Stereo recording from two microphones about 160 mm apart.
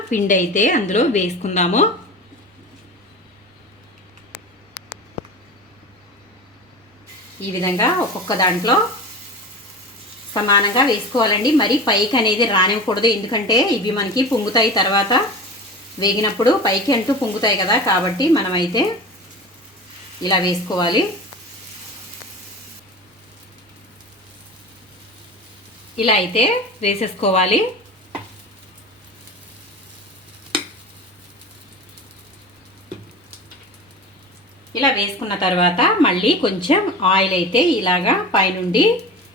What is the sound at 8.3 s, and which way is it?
A woman's voice, 25° left (ahead or behind).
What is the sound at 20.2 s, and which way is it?
Speech, 25° left (ahead or behind).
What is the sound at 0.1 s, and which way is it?
A woman's voice, 50° left (ahead or behind).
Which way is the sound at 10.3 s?
25° left (ahead or behind).